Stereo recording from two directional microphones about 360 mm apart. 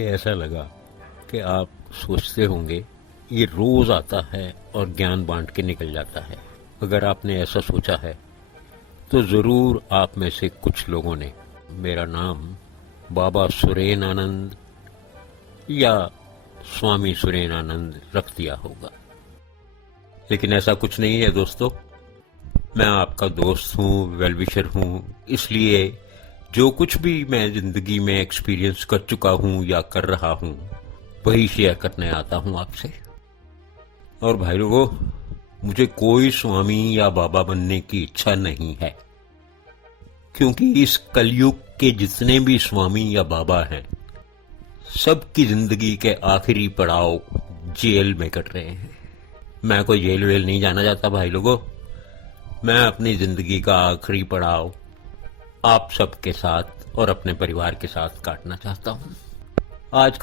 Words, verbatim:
ऐसा लगा कि आप सोचते होंगे ये रोज आता है और ज्ञान बांट के निकल जाता है। अगर आपने ऐसा सोचा है तो ज़रूर आप में से कुछ लोगों ने मेरा नाम बाबा सुरेन आनंद या स्वामी सुरेन आनंद रख दिया होगा, लेकिन ऐसा कुछ नहीं है दोस्तों। मैं आपका दोस्त हूँ, वेलविशर हूँ, इसलिए जो कुछ भी मैं जिंदगी में एक्सपीरियंस कर चुका हूँ या कर रहा हूँ वही शेयर करने आता हूँ आपसे। और भाई लोगों, मुझे कोई स्वामी या बाबा बनने की इच्छा नहीं है, क्योंकि इस कलयुग के जितने भी स्वामी या बाबा हैं सबकी जिंदगी के आखिरी पड़ाव जेल में कट रहे हैं। मैं कोई जेल वेल नहीं जाना चाहता भाई लोगों। मैं अपनी जिंदगी का आखिरी पड़ाव आप सबके साथ और अपने परिवार के साथ काटना चाहता हूँ। आज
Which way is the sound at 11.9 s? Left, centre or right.
Left.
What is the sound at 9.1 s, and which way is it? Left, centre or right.
A man's voice, left.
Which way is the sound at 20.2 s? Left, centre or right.
Left.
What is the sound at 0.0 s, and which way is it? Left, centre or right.
A man's voice, left.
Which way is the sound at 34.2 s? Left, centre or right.
Left.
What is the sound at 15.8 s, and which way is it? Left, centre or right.
Speech, left.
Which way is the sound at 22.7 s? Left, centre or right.
Left.